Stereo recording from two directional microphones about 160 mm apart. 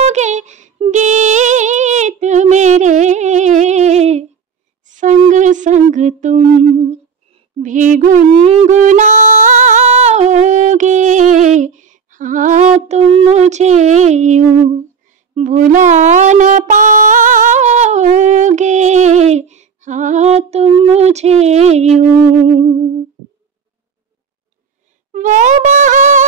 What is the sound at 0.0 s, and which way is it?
Female singing, 45° right (ahead or behind).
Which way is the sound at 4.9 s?
50° right (ahead or behind).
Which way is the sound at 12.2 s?
55° right (ahead or behind).